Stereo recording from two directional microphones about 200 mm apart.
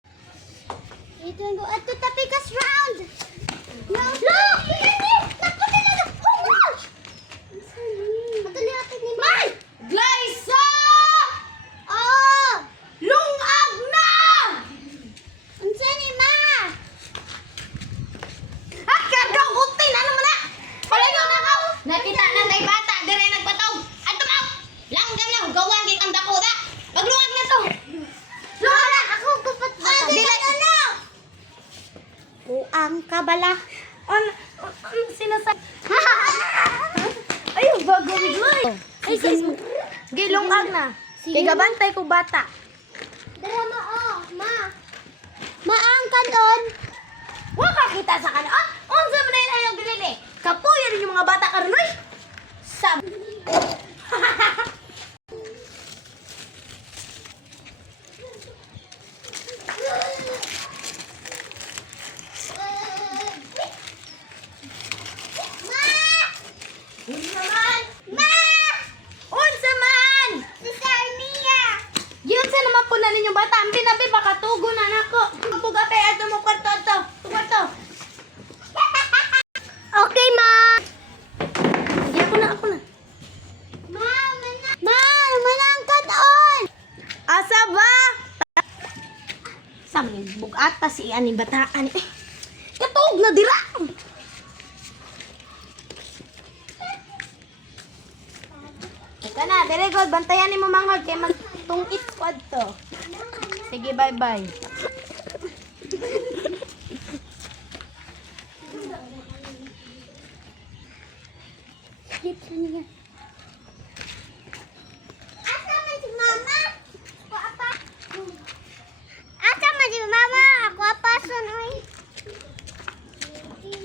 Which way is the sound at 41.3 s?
20° right (ahead or behind).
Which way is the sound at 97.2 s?
60° left (ahead or behind).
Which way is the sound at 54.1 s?
10° left (ahead or behind).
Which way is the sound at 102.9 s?
15° left (ahead or behind).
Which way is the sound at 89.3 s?
55° left (ahead or behind).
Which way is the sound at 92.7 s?
20° right (ahead or behind).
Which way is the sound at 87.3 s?
15° right (ahead or behind).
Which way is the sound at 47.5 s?
10° right (ahead or behind).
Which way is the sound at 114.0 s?
45° left (ahead or behind).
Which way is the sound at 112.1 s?
50° left (ahead or behind).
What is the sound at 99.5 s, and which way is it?
A child's voice, 15° right (ahead or behind).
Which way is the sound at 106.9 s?
Centre (ahead or behind).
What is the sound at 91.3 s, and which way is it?
Speech, 35° right (ahead or behind).